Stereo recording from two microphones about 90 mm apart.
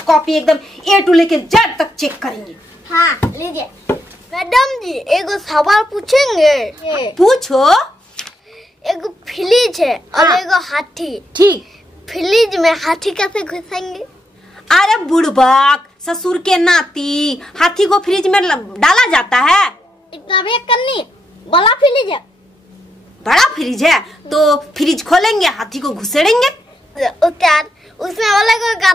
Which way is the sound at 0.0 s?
5° left (ahead or behind).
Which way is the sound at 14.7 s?
5° left (ahead or behind).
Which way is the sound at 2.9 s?
35° left (ahead or behind).